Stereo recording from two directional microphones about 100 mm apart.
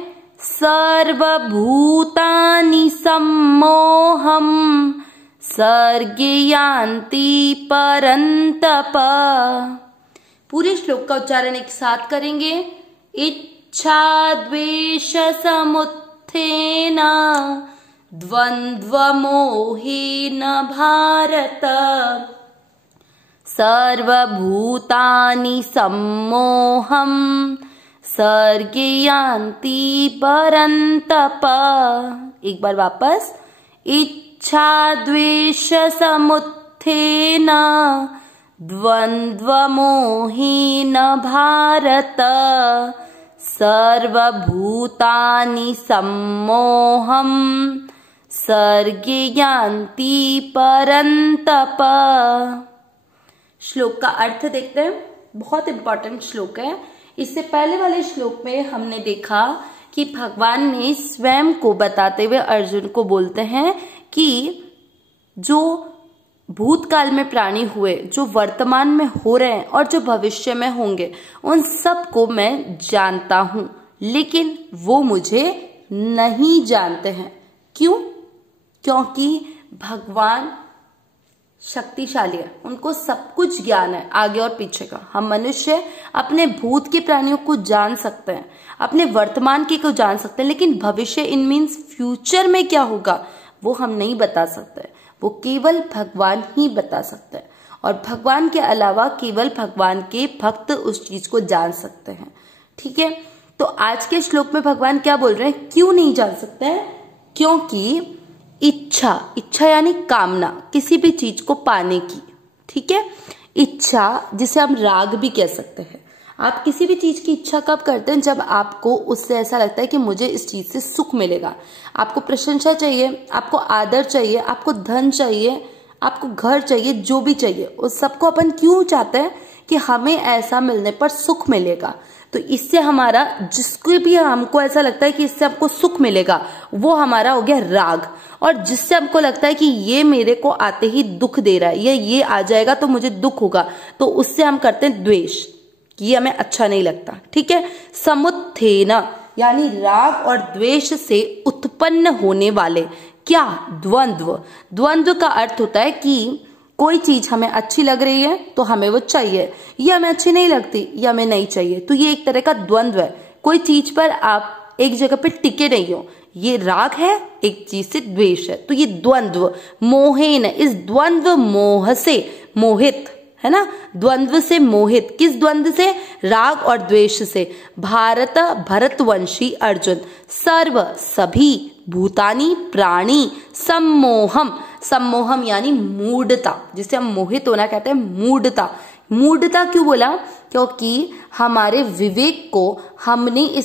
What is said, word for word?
सर्वभूतानि सम्मोहं सर्गे यान्ति परन्तप। पूरे श्लोक का उच्चारण एक साथ करेंगे। इच्छा द्वेष समुत्थेन द्वन्द्व मोहेन भारत सर्वभूतानि सम्मोहं सर्गे यान्ति परन्तप। एक बार वापस। इच्छा द्वेष समुत्थेन द्वन्द्व मोहेन भारत सर्वभूतानि सम्मोहं सर्गे यान्ति परन्तप। श्लोक का अर्थ देखते हैं। बहुत इंपॉर्टेंट श्लोक है। इससे पहले वाले श्लोक में हमने देखा कि भगवान ने स्वयं को बताते हुए अर्जुन को बोलते हैं कि जो भूतकाल में प्राणी हुए, जो वर्तमान में हो रहे हैं और जो भविष्य में होंगे, उन सब को मैं जानता हूं, लेकिन वो मुझे नहीं जानते हैं। क्यों? क्योंकि भगवान शक्तिशाली है, उनको सब कुछ ज्ञान है आगे और पीछे का। हम मनुष्य अपने भूत के प्राणियों को जान सकते हैं, अपने वर्तमान के को जान सकते हैं, लेकिन भविष्य इन मीन्स फ्यूचर में क्या होगा वो हम नहीं बता सकते। वो केवल भगवान ही बता सकते हैं, और भगवान के अलावा केवल भगवान के भक्त उस चीज को जान सकते हैं। ठीक है, तो आज के श्लोक में भगवान क्या बोल रहे हैं? क्यों नहीं जान सकते हैं? क्योंकि इच्छा, इच्छा यानी कामना, किसी भी चीज को पाने की। ठीक है, इच्छा जिसे हम राग भी कह सकते हैं। आप किसी भी चीज की इच्छा कब करते हैं? जब आपको उससे ऐसा लगता है कि मुझे इस चीज से सुख मिलेगा। आपको प्रशंसा चाहिए, आपको आदर चाहिए, आपको धन चाहिए, आपको घर चाहिए, जो भी चाहिए, उस सबको अपन क्यों चाहते हैं? कि हमें ऐसा मिलने पर सुख मिलेगा। तो इससे हमारा, जिसको भी हमको ऐसा लगता है कि इससे आपको सुख मिलेगा, वो हमारा हो गया राग। और जिससे हमको लगता है कि ये मेरे को आते ही दुख दे रहा है, या ये आ जाएगा तो मुझे दुख होगा, तो उससे हम करते हैं द्वेष, ये हमें अच्छा नहीं लगता। ठीक है, समुत्थेन यानी राग और द्वेष से उत्पन्न होने वाले क्या? द्वंद्व। द्वंद्व का अर्थ होता है कि कोई चीज हमें अच्छी लग रही है तो हमें वो चाहिए, ये हमें अच्छी नहीं लगती, ये हमें नहीं चाहिए। तो ये एक तरह का द्वंद्व है। कोई चीज पर आप एक जगह पे टिके नहीं हो, ये राग है, एक चीज से द्वेष है। तो ये द्वंद्व मोहेन, इस द्वंद्व मोह से मोहित है ना, द्वंद्व से मोहित। किस द्वंद्व से? राग और द्वेष से। भारत भरतवंशी अर्जुन, सर्व सभी, भूतानी प्राणी, सम्मोहम, सम्मोहम यानी मूढ़ता, जिसे हम मोहित होना कहते हैं, मूढ़ता। मूढ़ता क्यों बोला? क्योंकि हमारे विवेक को हमने इस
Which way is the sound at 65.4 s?
20° right (ahead or behind).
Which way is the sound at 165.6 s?
5° right (ahead or behind).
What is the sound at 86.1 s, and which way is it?
A woman's voice, 15° right (ahead or behind).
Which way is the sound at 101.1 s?
30° right (ahead or behind).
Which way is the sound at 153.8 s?
15° left (ahead or behind).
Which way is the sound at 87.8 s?
15° right (ahead or behind).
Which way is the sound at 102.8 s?
25° right (ahead or behind).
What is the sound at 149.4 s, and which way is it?
Speech, 45° right (ahead or behind).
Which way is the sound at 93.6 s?
20° right (ahead or behind).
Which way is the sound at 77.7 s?
45° right (ahead or behind).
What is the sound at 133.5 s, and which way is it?
A woman's voice, 25° right (ahead or behind).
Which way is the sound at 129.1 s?
25° right (ahead or behind).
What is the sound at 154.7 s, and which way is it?
A woman's voice, 5° right (ahead or behind).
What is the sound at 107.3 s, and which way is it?
A woman's voice, 75° right (ahead or behind).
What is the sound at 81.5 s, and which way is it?
A woman's voice, 20° right (ahead or behind).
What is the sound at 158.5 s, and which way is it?
A woman's voice, 40° right (ahead or behind).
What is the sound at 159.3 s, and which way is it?
A woman's voice, 30° right (ahead or behind).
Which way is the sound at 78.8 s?
35° right (ahead or behind).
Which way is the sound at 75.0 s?
35° right (ahead or behind).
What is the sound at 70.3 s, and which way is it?
A woman's voice, centre (ahead or behind).